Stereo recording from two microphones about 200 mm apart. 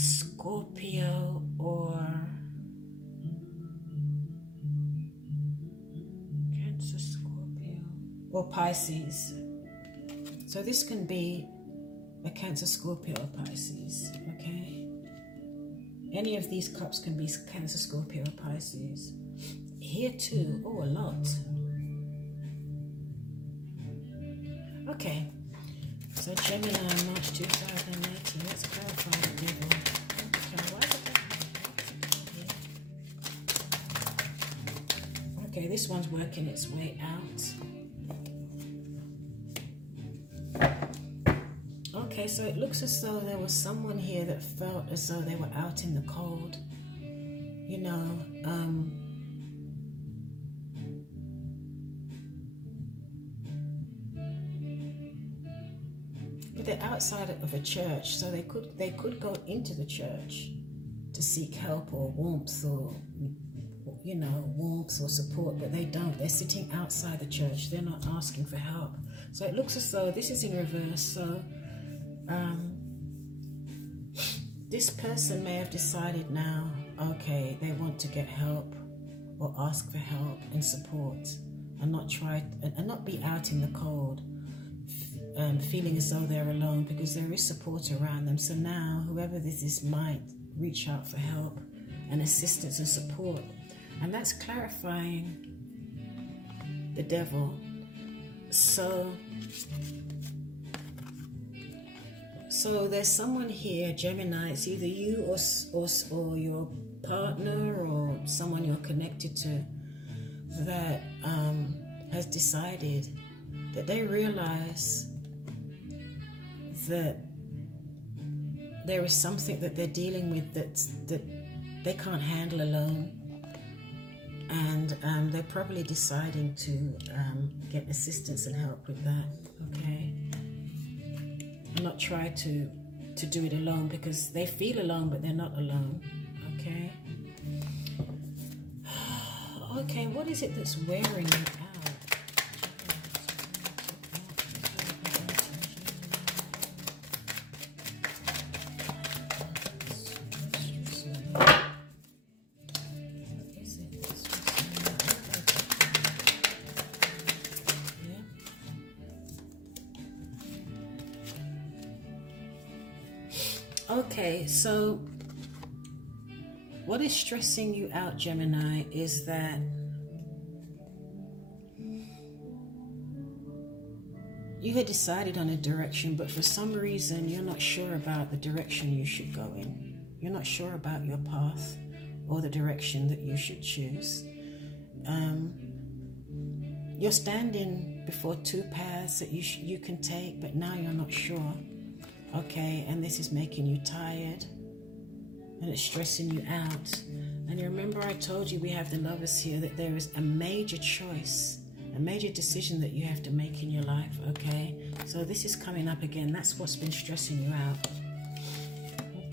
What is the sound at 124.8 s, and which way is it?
A woman's voice, 30° right (ahead or behind).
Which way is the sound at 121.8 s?
35° right (ahead or behind).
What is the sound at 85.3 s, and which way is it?
Speech, 30° right (ahead or behind).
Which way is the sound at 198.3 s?
35° right (ahead or behind).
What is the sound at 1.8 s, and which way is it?
Mantra, 35° right (ahead or behind).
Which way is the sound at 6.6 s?
35° right (ahead or behind).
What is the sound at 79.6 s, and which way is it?
Speech, 30° right (ahead or behind).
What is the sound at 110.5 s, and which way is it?
Speech, 30° right (ahead or behind).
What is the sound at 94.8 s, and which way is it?
Speech, 40° right (ahead or behind).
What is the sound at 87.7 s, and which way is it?
Speech, 30° right (ahead or behind).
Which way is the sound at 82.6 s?
30° right (ahead or behind).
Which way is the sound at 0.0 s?
35° right (ahead or behind).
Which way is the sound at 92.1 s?
40° right (ahead or behind).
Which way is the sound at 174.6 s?
35° right (ahead or behind).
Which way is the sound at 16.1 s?
30° right (ahead or behind).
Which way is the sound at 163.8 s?
40° right (ahead or behind).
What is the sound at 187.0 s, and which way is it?
Music, 30° right (ahead or behind).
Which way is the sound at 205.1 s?
40° right (ahead or behind).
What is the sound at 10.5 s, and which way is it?
A woman's voice, 30° right (ahead or behind).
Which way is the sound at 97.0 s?
40° right (ahead or behind).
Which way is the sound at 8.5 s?
35° right (ahead or behind).